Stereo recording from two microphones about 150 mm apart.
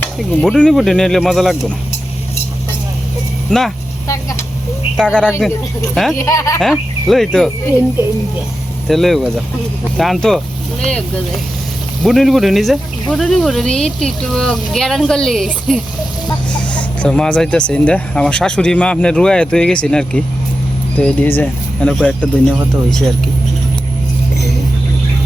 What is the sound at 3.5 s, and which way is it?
Speech, 5° left (ahead or behind).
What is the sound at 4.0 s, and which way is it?
Speech, 20° left (ahead or behind).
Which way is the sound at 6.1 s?
20° left (ahead or behind).